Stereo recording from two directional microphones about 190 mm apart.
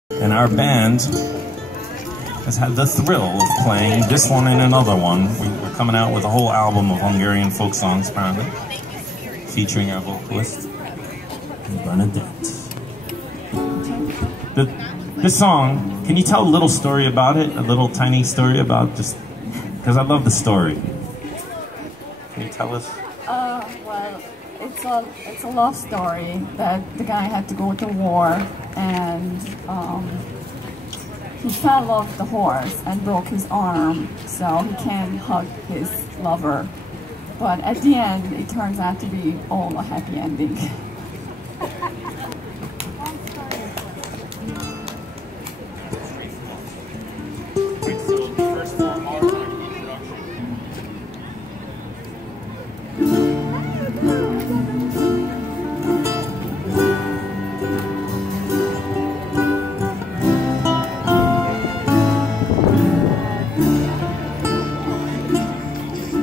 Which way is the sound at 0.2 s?
15° left (ahead or behind).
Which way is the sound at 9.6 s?
15° left (ahead or behind).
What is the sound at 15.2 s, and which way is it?
A man's voice, 15° left (ahead or behind).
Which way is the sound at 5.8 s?
15° left (ahead or behind).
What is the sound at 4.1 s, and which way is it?
A man's voice, 15° left (ahead or behind).